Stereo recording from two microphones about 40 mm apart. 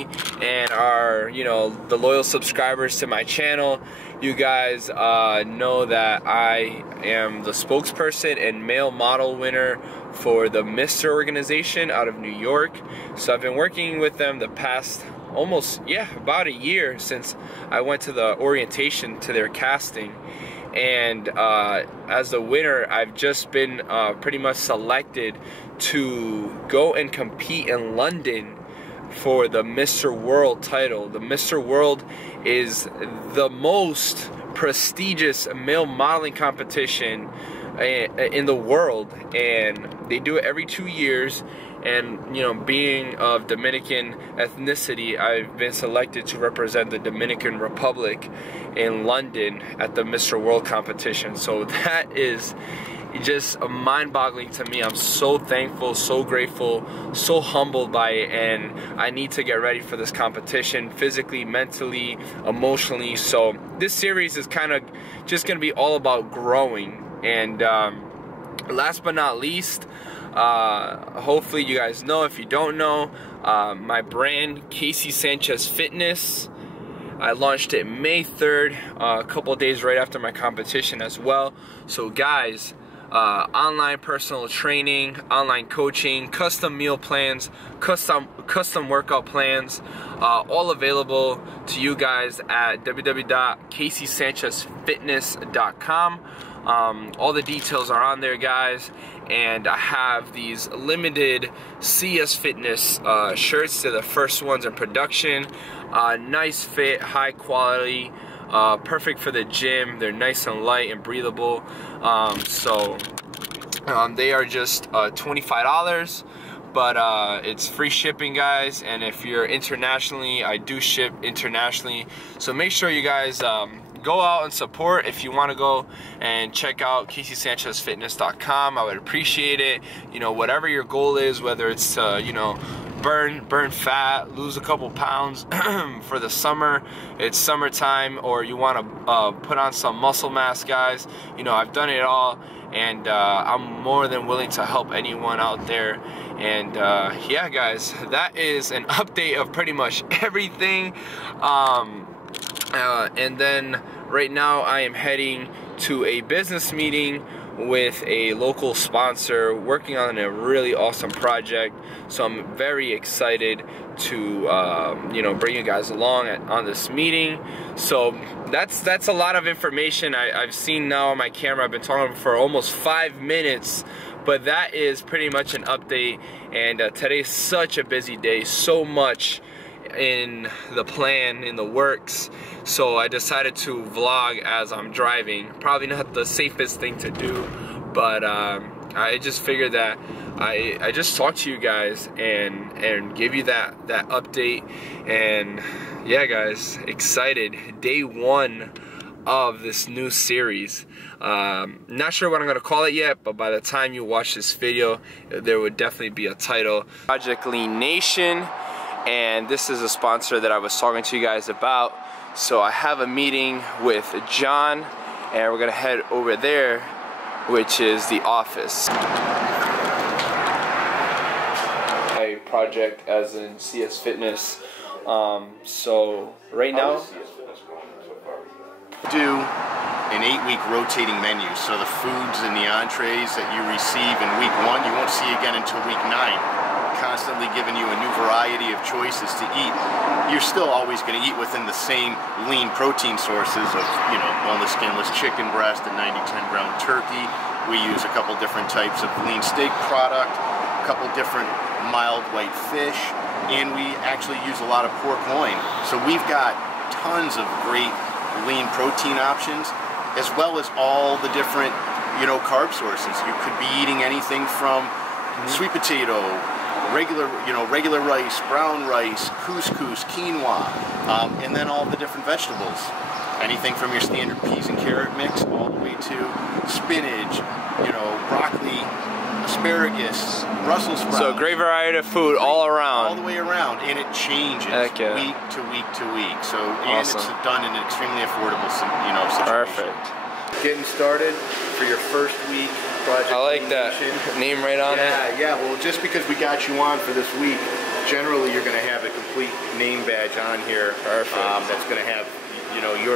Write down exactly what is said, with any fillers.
and are, you know, the loyal subscribers to my channel, you guys uh, know that I am the spokesperson and male model winner for the Mister organization out of New York. So I've been working with them the past almost, yeah, about a year since I went to the orientation to their casting. And uh, as the winner, I've just been uh, pretty much selected to go and compete in London for the Mister World title. The Mister World is the most prestigious male modeling competition in the world, and they do it every two years. And, you know, being of Dominican ethnicity, I've been selected to represent the Dominican Republic in London at the Mister World competition. So that is just mind-boggling to me. I'm so thankful, so grateful, so humbled by it, and I need to get ready for this competition physically, mentally, emotionally. So this series is kind of just going to be all about growing. And um, last but not least, uh, hopefully you guys know, if you don't know, uh, my brand, Casey Sanchez Fitness, I launched it May third, uh, a couple days right after my competition as well. So guys, Uh, online personal training, online coaching, custom meal plans, custom custom workout plans, uh, all available to you guys at w w w dot casey sanchez fitness dot com. Um, all the details are on there, guys, and I have these limited C S Fitness uh, shirts. They're the first ones in production. Uh, nice fit, high quality. Uh, perfect for the gym. They're nice and light and breathable. Um, so um, they are just uh, twenty-five dollars, but uh, it's free shipping, guys. And if you're internationally, I do ship internationally. So make sure you guys um, go out and support. If you want to go and check out casey sanchez fitness dot com, I would appreciate it. You know, whatever your goal is, whether it's to, you know, burn burn fat, lose a couple pounds for the summer, it's summertime, or you want to uh, put on some muscle mass, guys, you know, I've done it all, and uh, I'm more than willing to help anyone out there. And uh, yeah, guys, that is an update of pretty much everything. um, Uh, and then right now I am heading to a business meeting with a local sponsor working on a really awesome project. So I'm very excited to um, you know, bring you guys along at, on this meeting. So that's that's a lot of information I, I've seen now on my camera. I've been talking for almost five minutes, but that is pretty much an update. And uh, today's such a busy day, so much in the plan, in the works, so I decided to vlog as I'm driving. Probably not the safest thing to do, but um, I just figured that I, I just talk to you guys and and give you that that update. And yeah guys, excited, day one of this new series. Um, not sure what I'm gonna call it yet, but by the time you watch this video, there would definitely be a title. Project Lean Nation, and this is a sponsor that I was talking to you guys about. So I have a meeting with John, and we're gonna head over there, which is the office. A project as in C S Fitness. Um, so right now, do an eight-week rotating menu. So the foods and the entrees that you receive in week one, you won't see again until week nine. Constantly giving you a new variety of choices to eat. You're still always going to eat within the same lean protein sources of, you know, boneless, skinless chicken breast and ninety ten ground turkey. We use a couple different types of lean steak product, a couple different mild white fish, and we actually use a lot of pork loin. So we've got tons of great lean protein options, as well as all the different, you know, carb sources. You could be eating anything from mm-hmm. sweet potato, regular, you know, regular rice, brown rice, couscous, quinoa, um, and then all the different vegetables. Anything from your standard peas and carrot mix all the way to spinach, you know, broccoli, asparagus, Brussels sprouts. So a great variety of food all around. All the way around, and it changes yeah. week to week to week. So and awesome. It's done in an extremely affordable, you know, situation. Perfect. Getting started for your first week. Project I like that name right on yeah, it. Yeah, yeah. Well, just because we got you on for this week, generally you're going to have a complete name badge on here. Perfect. Um, that's going to have, you know, your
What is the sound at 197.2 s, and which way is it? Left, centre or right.
Speech, centre.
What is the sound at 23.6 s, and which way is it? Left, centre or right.
Speech, centre.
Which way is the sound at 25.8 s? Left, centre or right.
Left.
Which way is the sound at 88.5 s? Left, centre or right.
Left.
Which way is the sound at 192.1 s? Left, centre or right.
Centre.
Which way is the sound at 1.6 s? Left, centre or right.
Left.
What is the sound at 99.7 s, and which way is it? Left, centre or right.
Speech, left.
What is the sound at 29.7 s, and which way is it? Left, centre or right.
Speech, left.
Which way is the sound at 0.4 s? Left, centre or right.
Centre.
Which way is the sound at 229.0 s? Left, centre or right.
Centre.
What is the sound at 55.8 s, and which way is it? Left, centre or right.
Speech, centre.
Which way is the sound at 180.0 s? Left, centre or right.
Centre.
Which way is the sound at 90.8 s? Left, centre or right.
Centre.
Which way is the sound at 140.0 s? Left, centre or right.
Centre.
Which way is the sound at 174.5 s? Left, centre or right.
Centre.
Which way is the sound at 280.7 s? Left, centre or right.
Centre.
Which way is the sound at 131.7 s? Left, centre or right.
Centre.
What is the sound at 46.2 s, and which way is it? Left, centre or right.
Speech, left.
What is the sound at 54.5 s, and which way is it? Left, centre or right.
Speech, left.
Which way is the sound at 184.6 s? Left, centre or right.
Left.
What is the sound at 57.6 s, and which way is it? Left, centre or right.
Speech, centre.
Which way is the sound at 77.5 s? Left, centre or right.
Right.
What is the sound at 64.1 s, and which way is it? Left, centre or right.
Speech, left.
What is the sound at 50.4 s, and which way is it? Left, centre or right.
Speech, left.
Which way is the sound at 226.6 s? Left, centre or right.
Right.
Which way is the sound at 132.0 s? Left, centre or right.
Centre.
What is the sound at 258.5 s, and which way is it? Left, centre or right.
Speech, centre.